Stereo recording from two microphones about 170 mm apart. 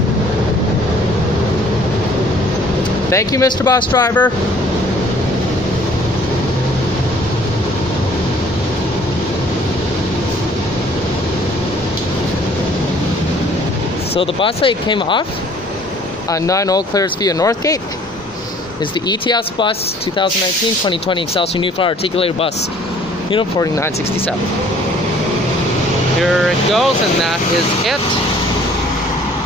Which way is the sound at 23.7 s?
15° left (ahead or behind).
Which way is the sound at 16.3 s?
20° left (ahead or behind).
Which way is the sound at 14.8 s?
30° left (ahead or behind).